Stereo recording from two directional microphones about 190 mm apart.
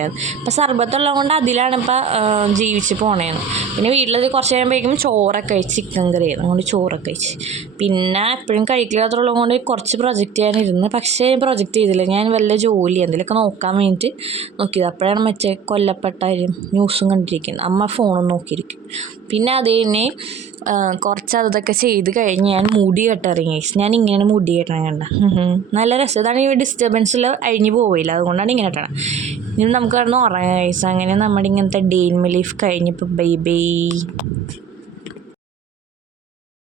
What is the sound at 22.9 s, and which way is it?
Speech, 40° right (ahead or behind).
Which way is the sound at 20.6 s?
45° right (ahead or behind).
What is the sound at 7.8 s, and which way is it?
Speech, 30° right (ahead or behind).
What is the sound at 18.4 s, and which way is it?
Speech, 35° right (ahead or behind).